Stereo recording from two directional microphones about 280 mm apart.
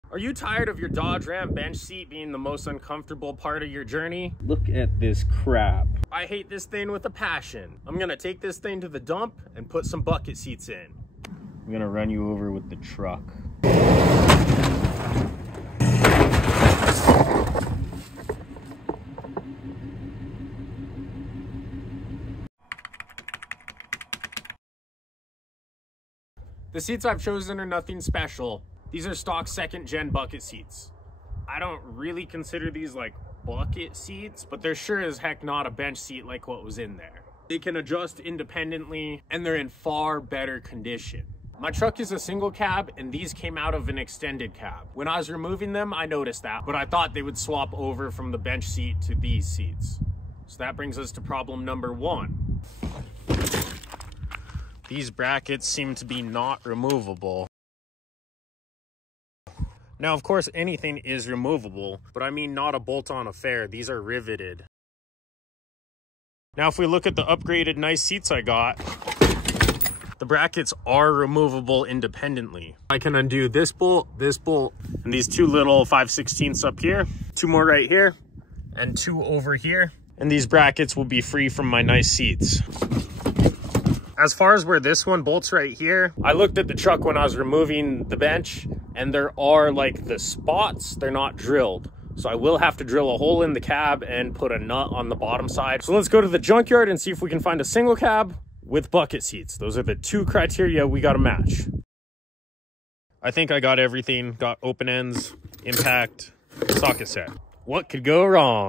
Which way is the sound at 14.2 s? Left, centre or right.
Centre.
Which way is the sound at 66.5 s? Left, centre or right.
Centre.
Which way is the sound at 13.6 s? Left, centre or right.
Right.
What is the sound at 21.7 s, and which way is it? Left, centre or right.
Typing, centre.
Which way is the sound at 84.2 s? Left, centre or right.
Centre.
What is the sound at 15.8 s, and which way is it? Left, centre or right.
Music, centre.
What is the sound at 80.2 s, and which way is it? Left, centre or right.
Speech, centre.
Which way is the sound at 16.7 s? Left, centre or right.
Centre.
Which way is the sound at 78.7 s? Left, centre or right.
Centre.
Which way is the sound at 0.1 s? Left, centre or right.
Centre.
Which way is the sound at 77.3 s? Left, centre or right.
Centre.